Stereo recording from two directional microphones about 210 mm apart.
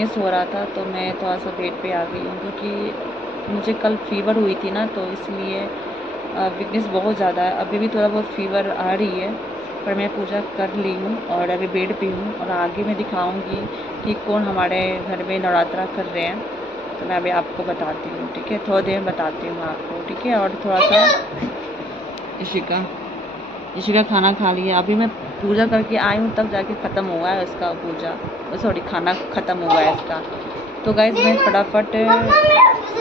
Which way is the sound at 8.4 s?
Centre (ahead or behind).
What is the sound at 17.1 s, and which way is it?
Speech, centre (ahead or behind).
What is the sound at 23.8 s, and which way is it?
Speech, 30° right (ahead or behind).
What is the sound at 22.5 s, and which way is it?
Speech, 45° right (ahead or behind).